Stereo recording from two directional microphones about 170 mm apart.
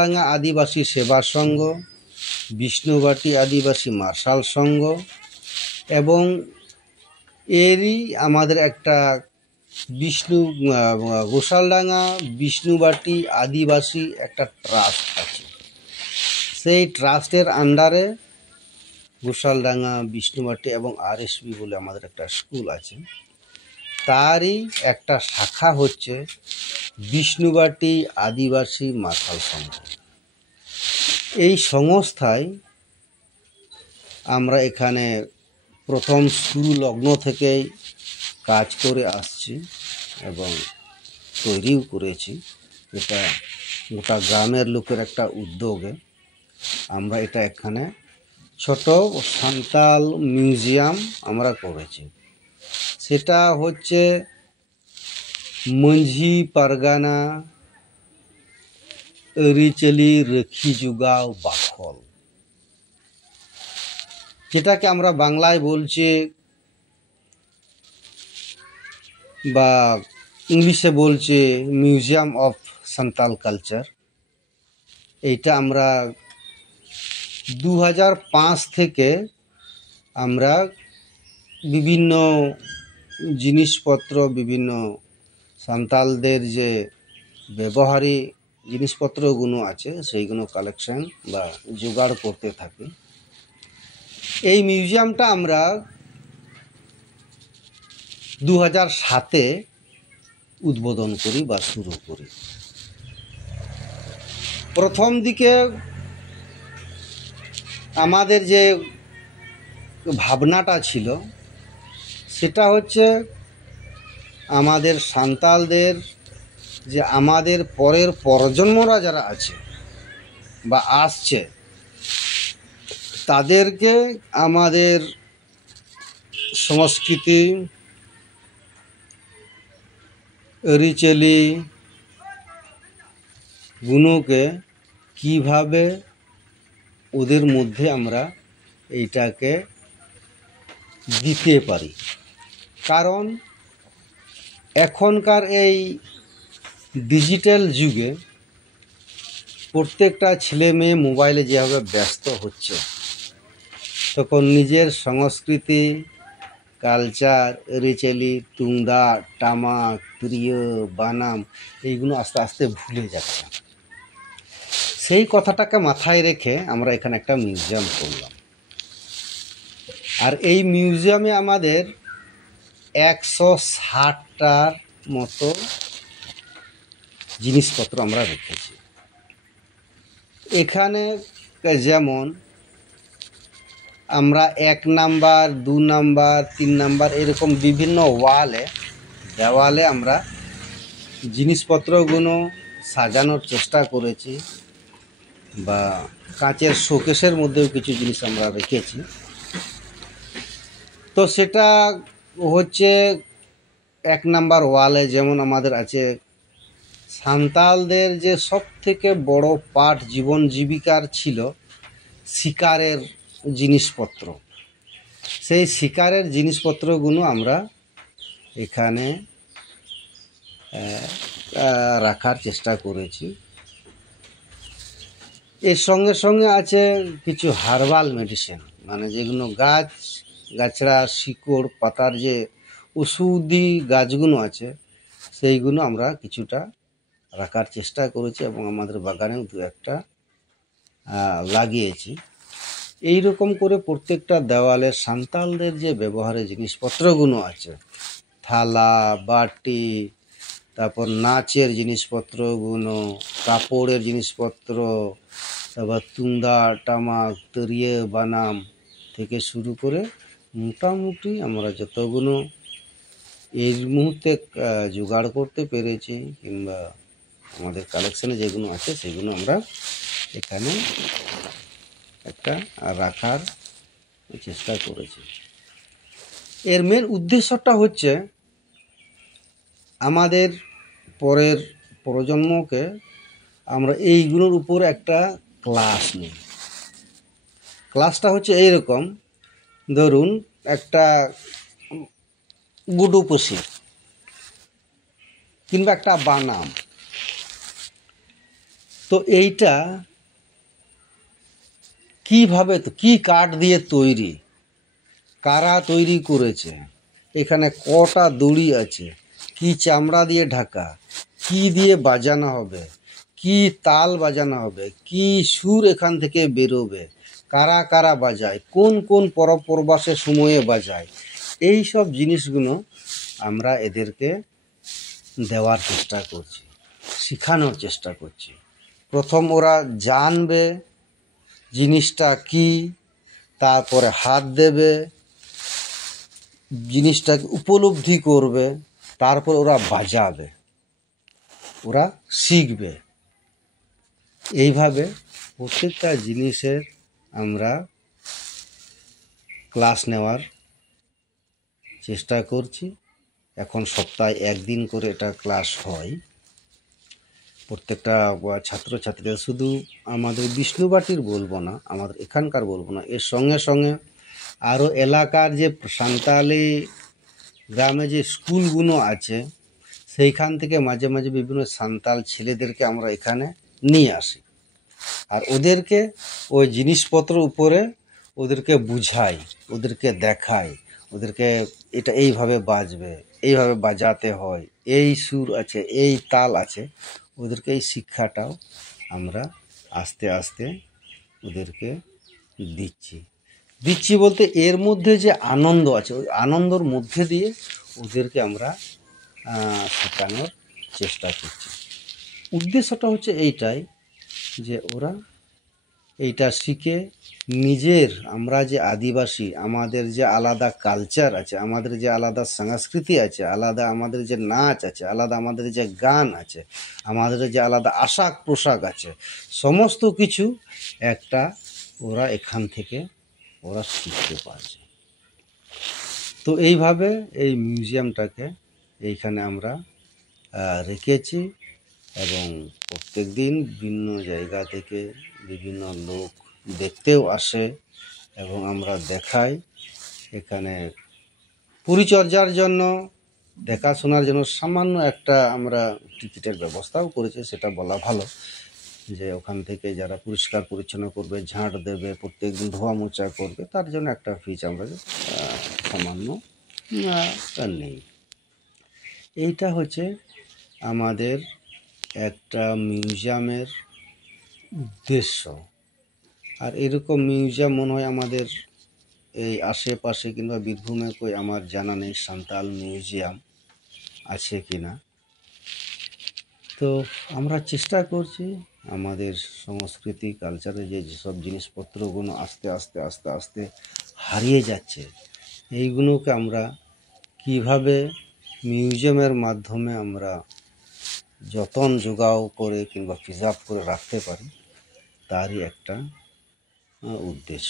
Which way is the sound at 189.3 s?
35° left (ahead or behind).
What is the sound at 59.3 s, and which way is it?
A man's voice, 45° left (ahead or behind).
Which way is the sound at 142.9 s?
40° left (ahead or behind).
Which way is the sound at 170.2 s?
45° left (ahead or behind).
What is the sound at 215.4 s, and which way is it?
Speech, 45° left (ahead or behind).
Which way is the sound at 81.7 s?
40° left (ahead or behind).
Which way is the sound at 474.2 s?
40° left (ahead or behind).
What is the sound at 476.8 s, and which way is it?
Speech, 45° left (ahead or behind).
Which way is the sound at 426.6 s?
40° left (ahead or behind).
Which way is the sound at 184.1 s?
40° left (ahead or behind).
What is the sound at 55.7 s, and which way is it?
A man's voice, 40° left (ahead or behind).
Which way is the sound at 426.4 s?
40° left (ahead or behind).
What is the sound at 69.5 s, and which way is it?
A man's voice, 40° left (ahead or behind).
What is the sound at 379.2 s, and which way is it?
Speech, 40° left (ahead or behind).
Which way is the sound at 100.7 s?
40° left (ahead or behind).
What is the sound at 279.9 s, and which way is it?
Speech, 40° left (ahead or behind).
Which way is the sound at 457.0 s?
40° left (ahead or behind).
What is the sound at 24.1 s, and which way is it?
Speech, 40° left (ahead or behind).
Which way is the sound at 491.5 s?
40° left (ahead or behind).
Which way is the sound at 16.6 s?
45° left (ahead or behind).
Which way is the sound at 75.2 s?
40° left (ahead or behind).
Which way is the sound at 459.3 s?
40° left (ahead or behind).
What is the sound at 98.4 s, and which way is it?
Speech, 40° left (ahead or behind).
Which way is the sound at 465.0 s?
40° left (ahead or behind).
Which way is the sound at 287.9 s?
40° left (ahead or behind).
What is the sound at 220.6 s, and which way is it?
Bird flight, 40° left (ahead or behind).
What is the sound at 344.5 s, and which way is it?
Speech, 40° left (ahead or behind).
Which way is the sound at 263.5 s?
35° left (ahead or behind).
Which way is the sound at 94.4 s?
40° left (ahead or behind).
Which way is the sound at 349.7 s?
40° left (ahead or behind).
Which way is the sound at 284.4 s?
45° left (ahead or behind).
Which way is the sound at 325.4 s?
40° left (ahead or behind).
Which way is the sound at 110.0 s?
40° left (ahead or behind).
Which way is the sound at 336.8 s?
30° left (ahead or behind).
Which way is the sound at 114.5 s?
40° left (ahead or behind).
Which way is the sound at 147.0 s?
40° left (ahead or behind).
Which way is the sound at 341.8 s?
40° left (ahead or behind).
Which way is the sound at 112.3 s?
40° left (ahead or behind).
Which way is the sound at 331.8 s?
35° left (ahead or behind).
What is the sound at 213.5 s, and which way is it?
Speech, 40° left (ahead or behind).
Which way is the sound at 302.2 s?
35° left (ahead or behind).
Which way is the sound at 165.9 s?
35° left (ahead or behind).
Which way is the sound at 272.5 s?
50° left (ahead or behind).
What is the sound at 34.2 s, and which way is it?
Speech, 40° left (ahead or behind).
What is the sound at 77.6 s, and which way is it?
A man's voice, 40° left (ahead or behind).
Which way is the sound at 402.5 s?
60° left (ahead or behind).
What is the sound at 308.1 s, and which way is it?
Speech, 35° left (ahead or behind).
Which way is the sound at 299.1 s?
40° left (ahead or behind).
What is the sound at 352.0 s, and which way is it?
Speech, 45° left (ahead or behind).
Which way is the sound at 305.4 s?
35° left (ahead or behind).